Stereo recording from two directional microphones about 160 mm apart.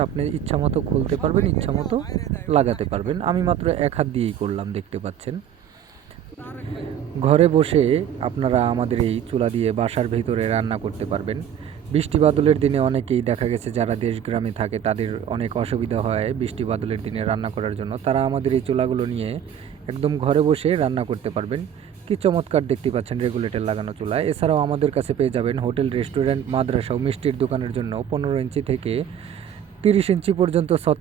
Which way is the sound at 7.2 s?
40° right (ahead or behind).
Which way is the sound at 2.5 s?
40° right (ahead or behind).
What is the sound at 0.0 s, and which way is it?
A man's voice, 40° right (ahead or behind).